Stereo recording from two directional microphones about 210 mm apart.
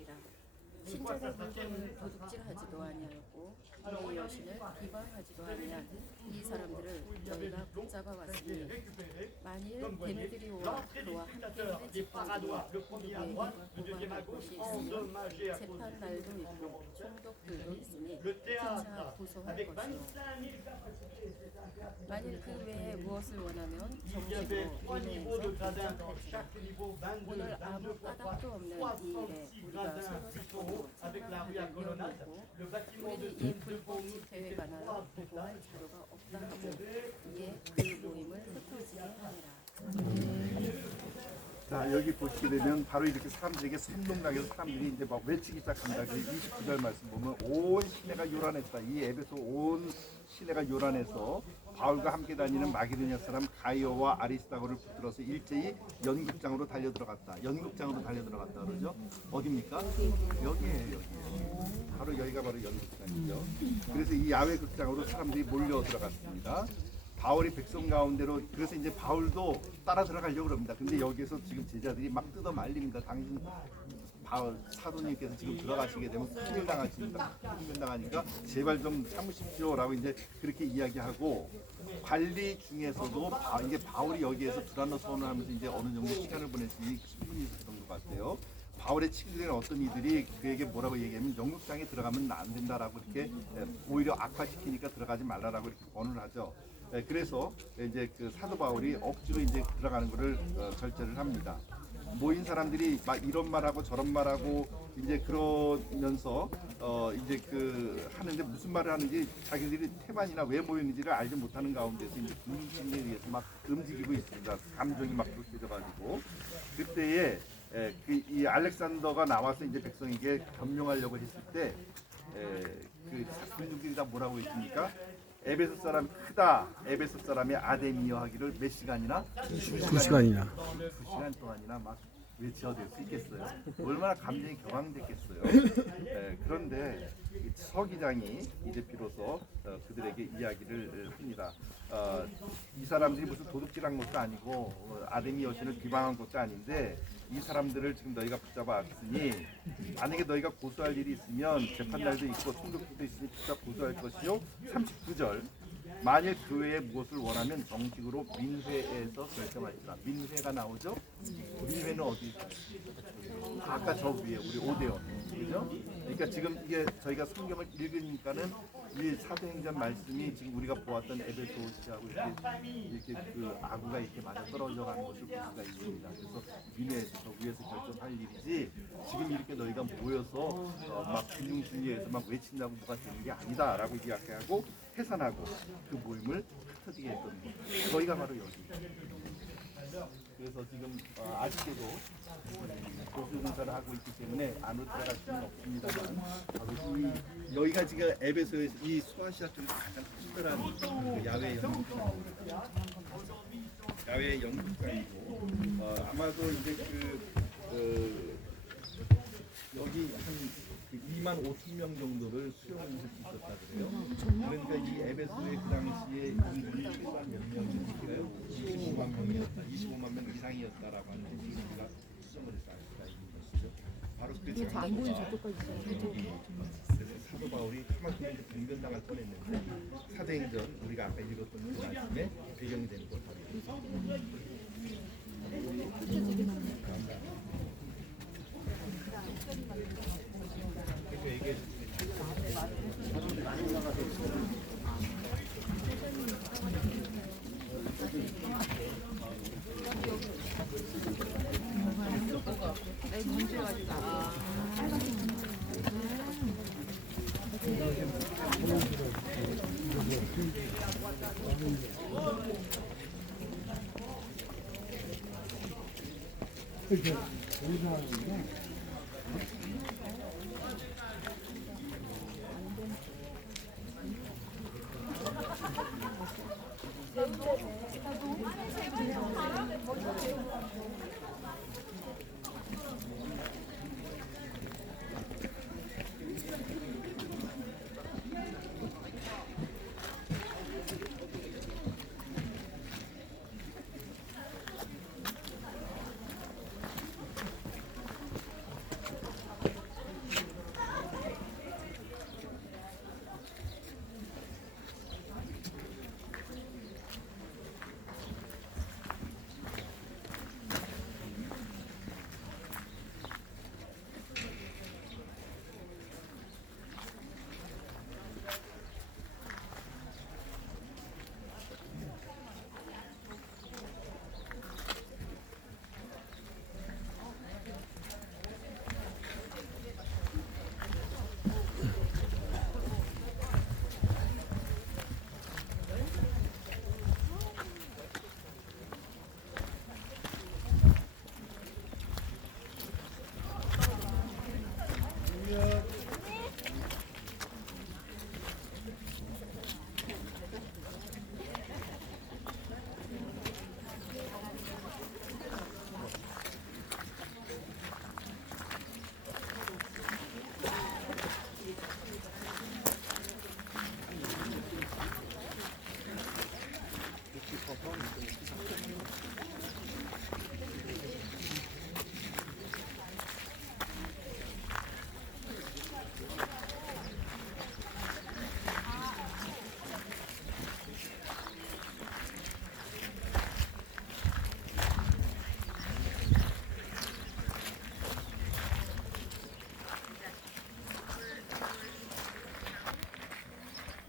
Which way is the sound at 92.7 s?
5° right (ahead or behind).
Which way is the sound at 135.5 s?
55° left (ahead or behind).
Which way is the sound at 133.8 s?
10° right (ahead or behind).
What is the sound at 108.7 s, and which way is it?
Speech, centre (ahead or behind).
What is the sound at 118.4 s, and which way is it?
Speech, 10° right (ahead or behind).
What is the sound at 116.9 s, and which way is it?
Speech, 10° right (ahead or behind).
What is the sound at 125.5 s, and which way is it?
Speech, 10° right (ahead or behind).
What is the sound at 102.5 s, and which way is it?
Speech, 5° right (ahead or behind).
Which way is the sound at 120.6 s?
5° right (ahead or behind).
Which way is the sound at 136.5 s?
5° right (ahead or behind).